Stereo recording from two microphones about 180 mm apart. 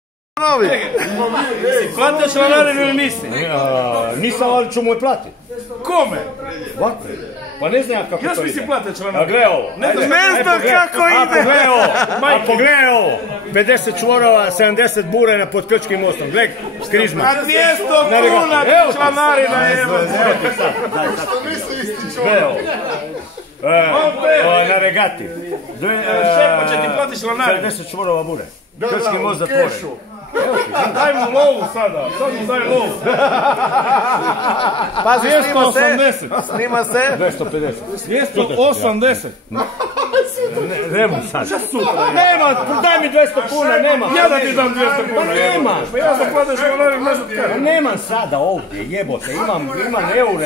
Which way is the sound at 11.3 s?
20° left (ahead or behind).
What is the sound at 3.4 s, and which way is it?
A man's voice, 20° left (ahead or behind).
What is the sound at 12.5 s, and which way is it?
A man's voice, 60° left (ahead or behind).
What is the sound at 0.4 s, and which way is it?
Speech, 5° left (ahead or behind).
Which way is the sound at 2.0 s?
5° right (ahead or behind).